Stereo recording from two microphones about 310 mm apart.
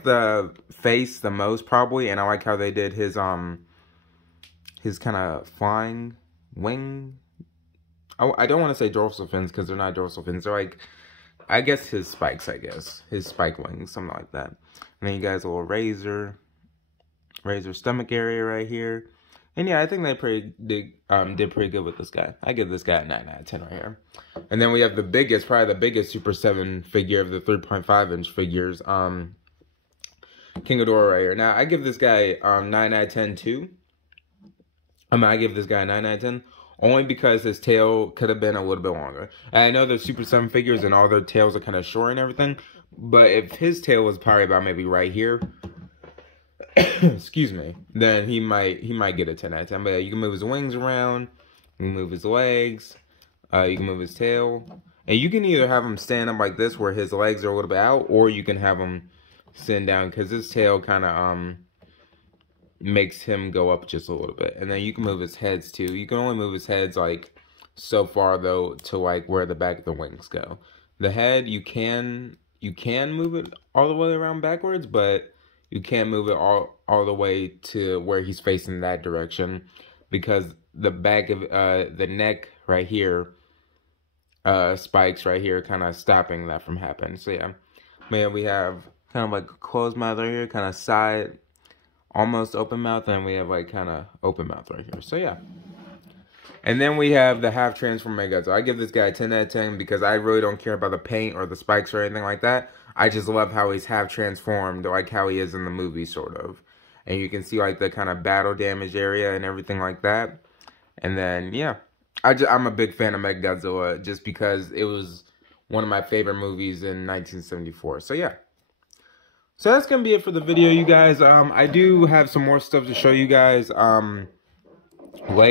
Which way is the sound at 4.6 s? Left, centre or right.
Centre.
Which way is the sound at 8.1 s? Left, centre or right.
Centre.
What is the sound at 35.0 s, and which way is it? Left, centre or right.
A man's voice, centre.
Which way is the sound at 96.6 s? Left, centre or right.
Centre.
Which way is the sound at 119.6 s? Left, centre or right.
Centre.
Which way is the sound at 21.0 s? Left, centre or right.
Left.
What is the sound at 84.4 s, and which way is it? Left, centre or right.
Speech, centre.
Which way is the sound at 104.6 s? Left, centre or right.
Centre.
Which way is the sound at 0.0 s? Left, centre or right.
Centre.